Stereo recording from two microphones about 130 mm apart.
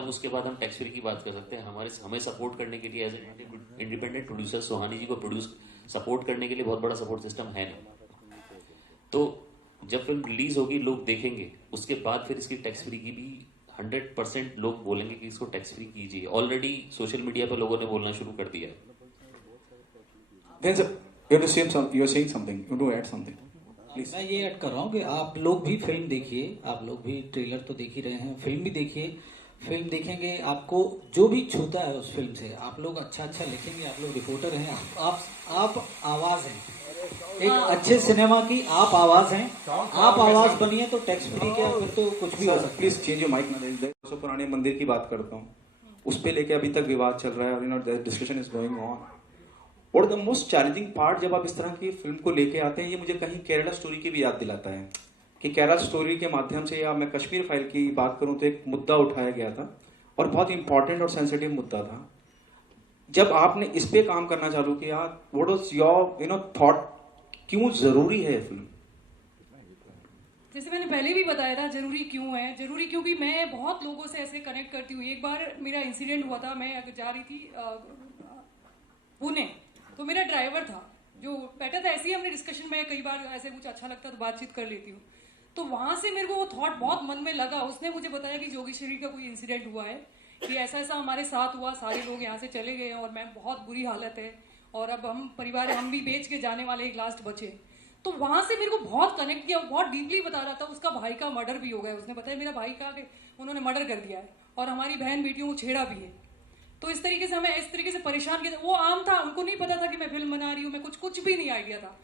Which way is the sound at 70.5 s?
20° right (ahead or behind).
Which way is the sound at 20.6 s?
15° right (ahead or behind).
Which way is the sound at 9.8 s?
15° right (ahead or behind).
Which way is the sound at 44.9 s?
15° right (ahead or behind).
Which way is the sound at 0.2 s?
25° right (ahead or behind).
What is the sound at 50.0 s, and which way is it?
A man's voice, 15° right (ahead or behind).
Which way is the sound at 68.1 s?
15° right (ahead or behind).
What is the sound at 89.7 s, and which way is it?
A woman's voice, 15° right (ahead or behind).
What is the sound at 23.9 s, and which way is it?
A man's voice, 15° right (ahead or behind).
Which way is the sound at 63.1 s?
20° right (ahead or behind).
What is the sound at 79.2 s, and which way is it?
A woman's voice, 15° right (ahead or behind).